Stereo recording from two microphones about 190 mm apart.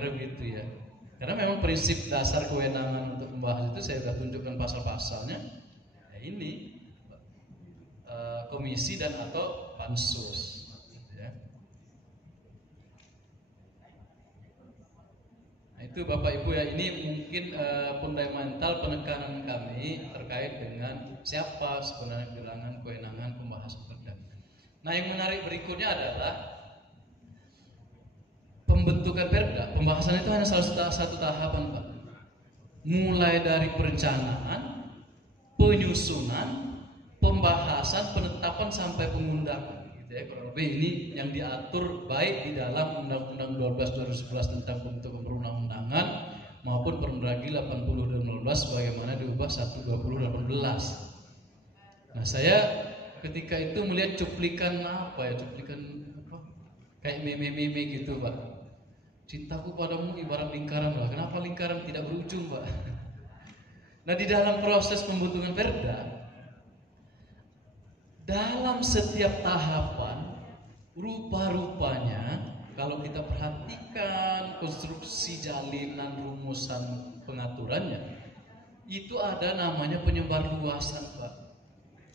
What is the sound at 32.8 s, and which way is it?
A man's voice, 55° right (ahead or behind).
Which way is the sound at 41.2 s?
55° right (ahead or behind).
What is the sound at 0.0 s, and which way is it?
A man's voice, 55° right (ahead or behind).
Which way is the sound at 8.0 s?
55° right (ahead or behind).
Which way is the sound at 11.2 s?
55° right (ahead or behind).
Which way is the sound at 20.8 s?
55° right (ahead or behind).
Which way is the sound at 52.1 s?
55° right (ahead or behind).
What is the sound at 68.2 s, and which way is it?
A man's voice, 55° right (ahead or behind).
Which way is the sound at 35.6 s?
55° right (ahead or behind).